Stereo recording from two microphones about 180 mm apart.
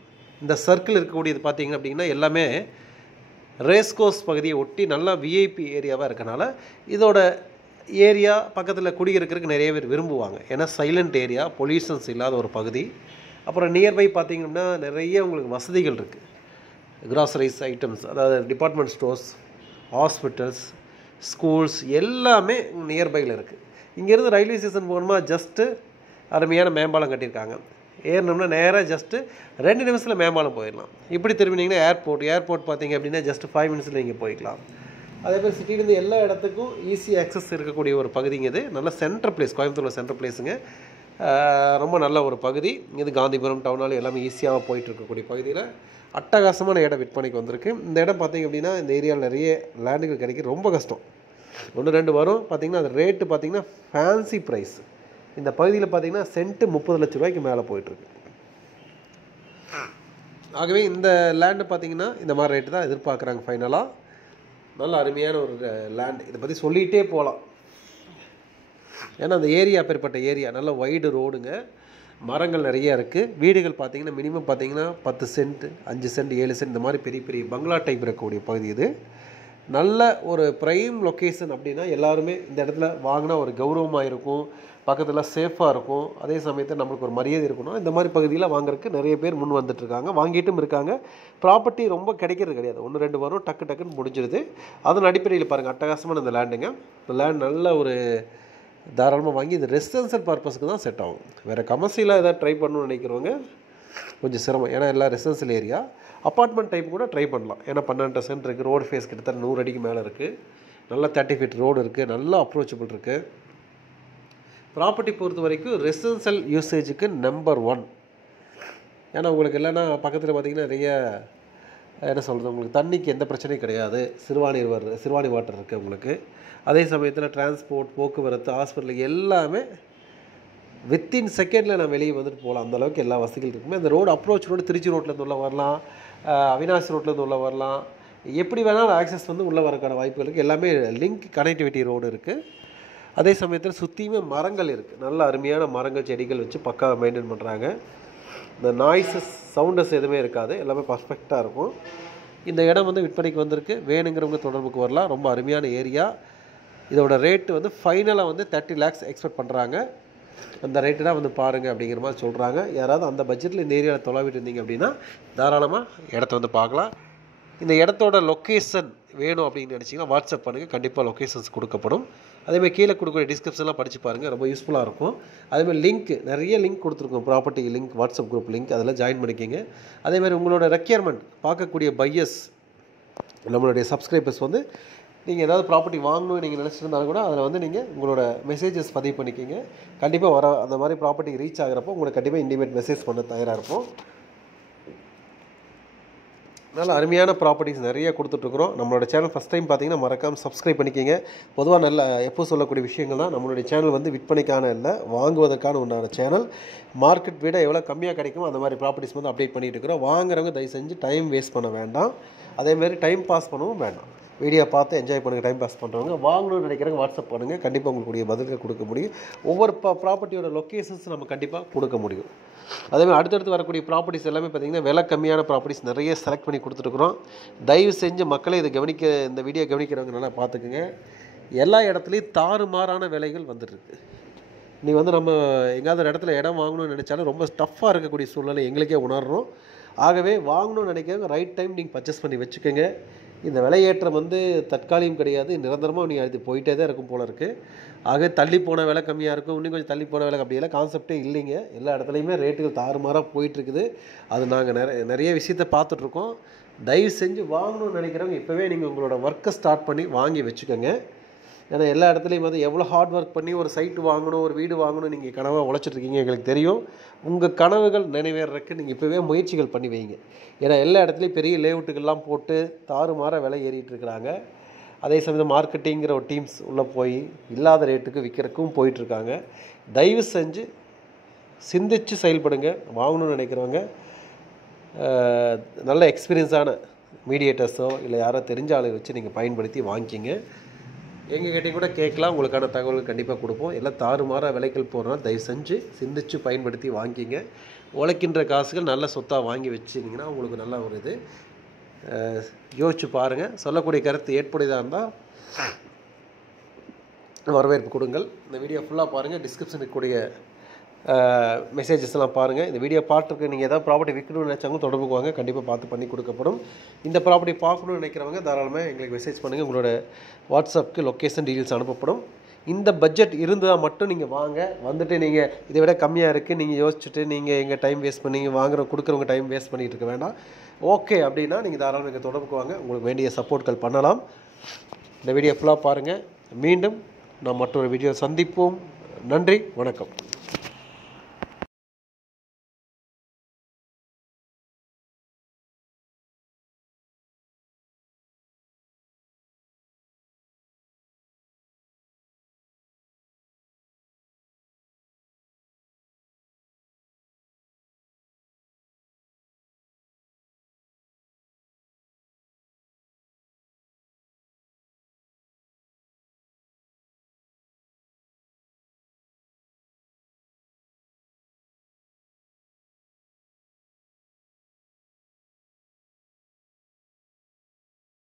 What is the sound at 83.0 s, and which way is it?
A man's voice, 15° right (ahead or behind).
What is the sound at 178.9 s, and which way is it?
A man's voice, 40° right (ahead or behind).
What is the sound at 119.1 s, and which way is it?
Speech, 30° right (ahead or behind).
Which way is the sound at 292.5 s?
20° right (ahead or behind).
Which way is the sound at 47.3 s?
25° right (ahead or behind).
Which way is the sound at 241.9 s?
45° right (ahead or behind).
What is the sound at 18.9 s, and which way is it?
Speech, 25° right (ahead or behind).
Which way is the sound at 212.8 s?
10° left (ahead or behind).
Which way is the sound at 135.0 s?
10° right (ahead or behind).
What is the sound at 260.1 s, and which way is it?
A man's voice, 35° right (ahead or behind).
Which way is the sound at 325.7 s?
Centre (ahead or behind).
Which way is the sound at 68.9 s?
15° right (ahead or behind).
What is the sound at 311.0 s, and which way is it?
A man's voice, centre (ahead or behind).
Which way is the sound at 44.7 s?
20° right (ahead or behind).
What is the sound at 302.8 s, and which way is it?
A man's voice, 10° right (ahead or behind).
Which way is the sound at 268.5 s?
15° right (ahead or behind).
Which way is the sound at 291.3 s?
25° right (ahead or behind).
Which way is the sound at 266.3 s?
15° left (ahead or behind).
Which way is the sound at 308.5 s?
30° right (ahead or behind).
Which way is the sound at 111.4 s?
30° right (ahead or behind).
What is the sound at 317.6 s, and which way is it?
A man's voice, 10° right (ahead or behind).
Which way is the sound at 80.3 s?
30° right (ahead or behind).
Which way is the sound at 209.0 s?
25° left (ahead or behind).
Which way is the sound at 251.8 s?
15° right (ahead or behind).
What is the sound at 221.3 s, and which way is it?
A man's voice, 5° right (ahead or behind).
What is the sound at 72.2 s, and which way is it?
A man's voice, 10° right (ahead or behind).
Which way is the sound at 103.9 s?
20° right (ahead or behind).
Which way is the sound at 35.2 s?
30° right (ahead or behind).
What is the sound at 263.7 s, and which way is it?
A man's voice, 25° right (ahead or behind).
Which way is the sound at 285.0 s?
5° left (ahead or behind).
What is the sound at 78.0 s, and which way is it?
A man's voice, 20° right (ahead or behind).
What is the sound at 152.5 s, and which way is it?
Speech, 30° right (ahead or behind).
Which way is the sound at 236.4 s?
35° right (ahead or behind).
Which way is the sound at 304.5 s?
25° right (ahead or behind).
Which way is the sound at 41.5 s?
25° right (ahead or behind).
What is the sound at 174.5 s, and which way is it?
A man's voice, 35° right (ahead or behind).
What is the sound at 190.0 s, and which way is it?
Speech, 30° right (ahead or behind).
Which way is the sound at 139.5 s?
50° right (ahead or behind).